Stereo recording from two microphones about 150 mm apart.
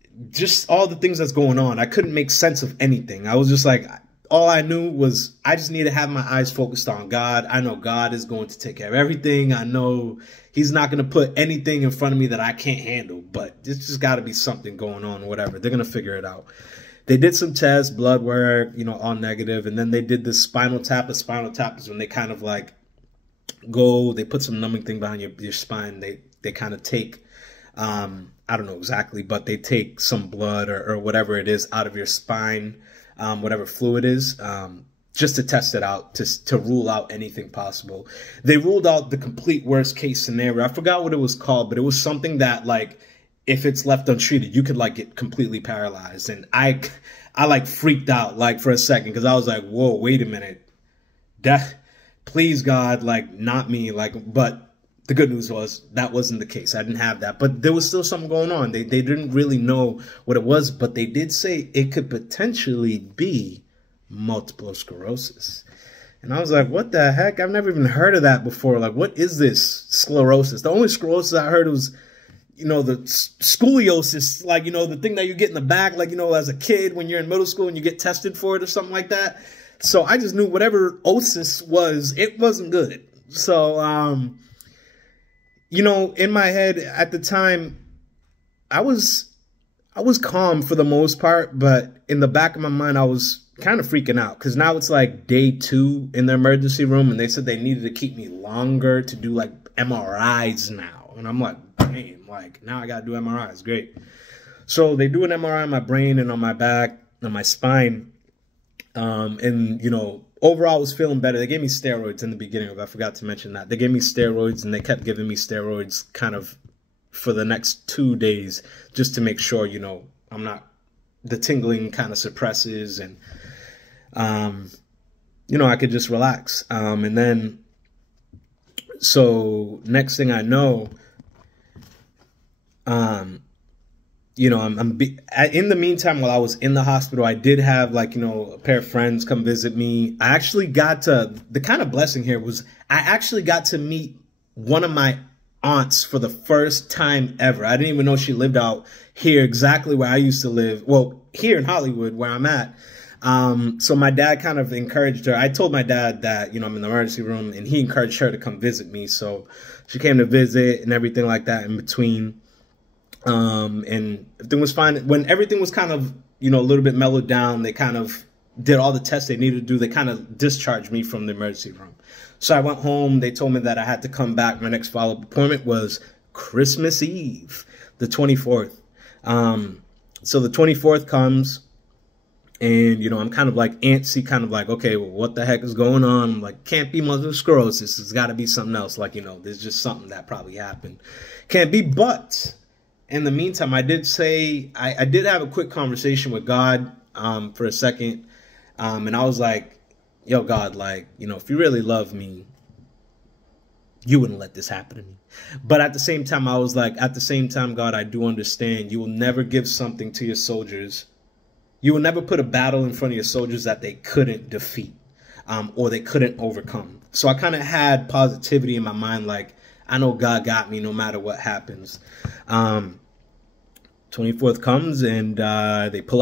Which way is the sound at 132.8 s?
20° right (ahead or behind).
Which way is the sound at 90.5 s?
20° right (ahead or behind).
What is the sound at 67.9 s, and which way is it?
Speech, 25° right (ahead or behind).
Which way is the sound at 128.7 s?
20° right (ahead or behind).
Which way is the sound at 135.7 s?
20° right (ahead or behind).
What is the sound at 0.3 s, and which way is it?
Speech, 20° right (ahead or behind).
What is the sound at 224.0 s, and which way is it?
Speech, 20° right (ahead or behind).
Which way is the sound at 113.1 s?
20° right (ahead or behind).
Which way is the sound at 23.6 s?
20° right (ahead or behind).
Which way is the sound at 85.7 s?
25° right (ahead or behind).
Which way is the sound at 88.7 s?
25° right (ahead or behind).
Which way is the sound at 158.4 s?
20° right (ahead or behind).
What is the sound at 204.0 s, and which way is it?
Speech, 20° right (ahead or behind).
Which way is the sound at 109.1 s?
25° right (ahead or behind).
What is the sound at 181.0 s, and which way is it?
Speech, 20° right (ahead or behind).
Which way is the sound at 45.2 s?
20° right (ahead or behind).